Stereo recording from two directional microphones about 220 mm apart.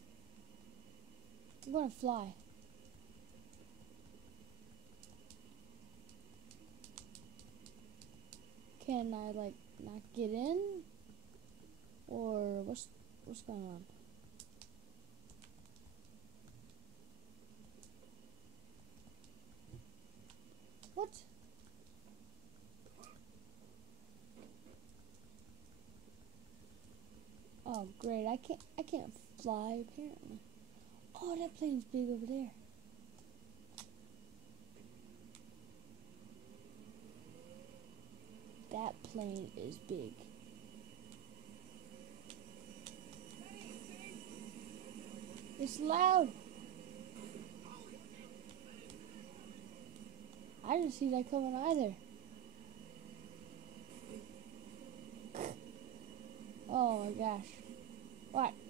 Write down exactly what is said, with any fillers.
I'm gonna fly. Can I like not get in? Or what's what's going on? What? Oh great, I can't I can't fly apparently. Oh, that plane's big over there. That plane is big. It's loud. I didn't see that coming either. Oh my gosh. What?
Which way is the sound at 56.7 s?
35° right (ahead or behind).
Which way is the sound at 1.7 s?
35° right (ahead or behind).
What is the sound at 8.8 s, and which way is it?
A woman's voice, 35° right (ahead or behind).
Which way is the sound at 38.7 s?
35° right (ahead or behind).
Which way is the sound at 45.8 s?
35° right (ahead or behind).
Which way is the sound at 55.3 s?
35° right (ahead or behind).